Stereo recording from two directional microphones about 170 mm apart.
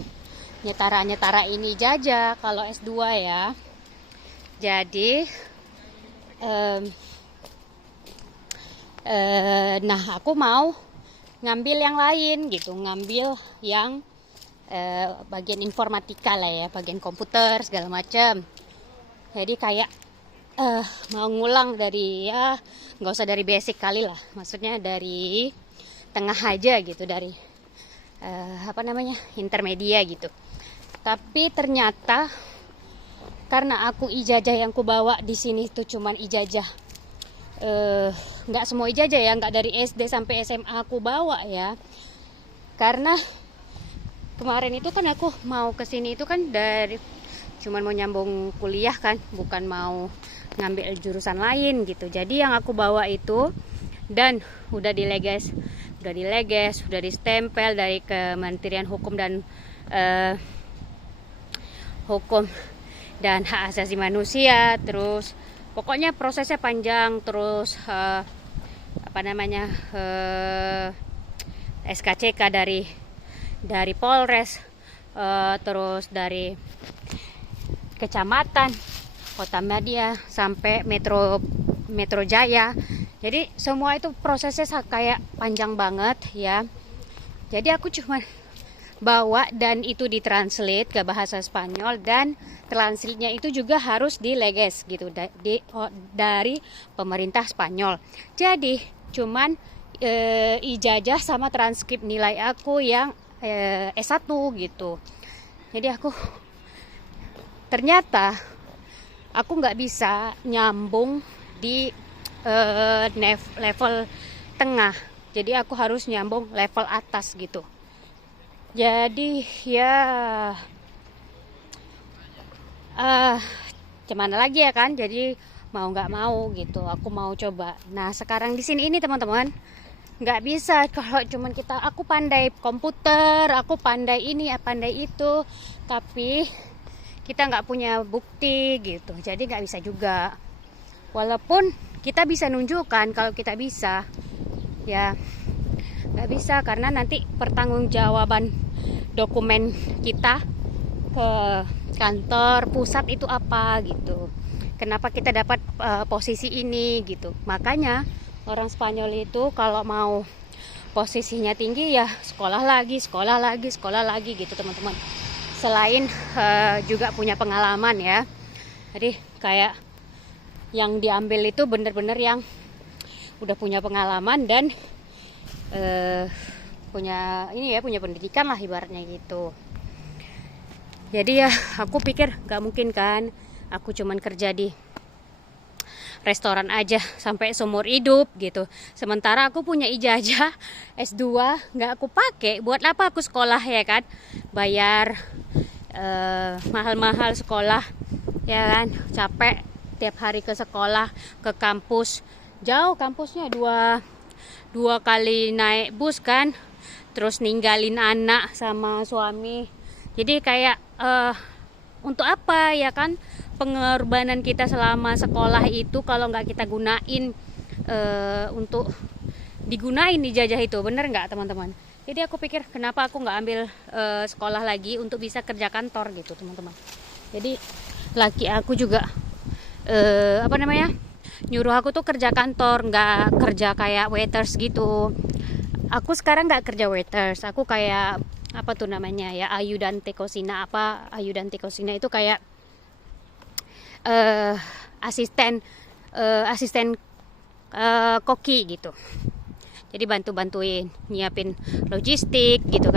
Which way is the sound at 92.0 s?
15° right (ahead or behind).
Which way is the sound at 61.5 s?
10° right (ahead or behind).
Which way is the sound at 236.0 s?
15° right (ahead or behind).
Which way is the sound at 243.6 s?
10° left (ahead or behind).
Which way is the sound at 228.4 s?
10° right (ahead or behind).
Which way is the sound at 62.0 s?
10° right (ahead or behind).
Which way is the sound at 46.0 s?
5° right (ahead or behind).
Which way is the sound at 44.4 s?
30° right (ahead or behind).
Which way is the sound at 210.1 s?
5° right (ahead or behind).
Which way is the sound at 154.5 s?
15° right (ahead or behind).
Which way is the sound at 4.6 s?
10° right (ahead or behind).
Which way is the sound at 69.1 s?
Centre (ahead or behind).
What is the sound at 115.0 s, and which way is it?
A woman's voice, 25° right (ahead or behind).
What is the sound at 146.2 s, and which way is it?
Speech, 20° right (ahead or behind).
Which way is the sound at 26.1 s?
20° right (ahead or behind).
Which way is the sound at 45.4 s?
20° right (ahead or behind).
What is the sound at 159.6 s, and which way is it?
Speech, 20° right (ahead or behind).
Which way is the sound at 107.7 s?
25° right (ahead or behind).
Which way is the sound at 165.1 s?
50° right (ahead or behind).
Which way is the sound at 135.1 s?
30° right (ahead or behind).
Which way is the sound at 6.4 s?
30° right (ahead or behind).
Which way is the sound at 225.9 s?
15° left (ahead or behind).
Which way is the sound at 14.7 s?
20° right (ahead or behind).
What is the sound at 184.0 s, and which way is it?
A woman's voice, centre (ahead or behind).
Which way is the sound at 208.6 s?
15° right (ahead or behind).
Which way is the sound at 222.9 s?
5° right (ahead or behind).